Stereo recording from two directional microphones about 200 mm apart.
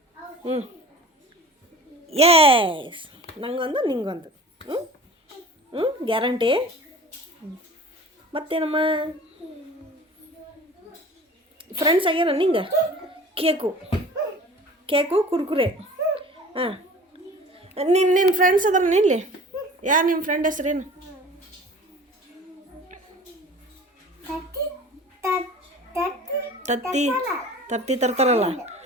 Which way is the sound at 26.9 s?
35° right (ahead or behind).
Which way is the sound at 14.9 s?
30° right (ahead or behind).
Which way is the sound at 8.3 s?
25° right (ahead or behind).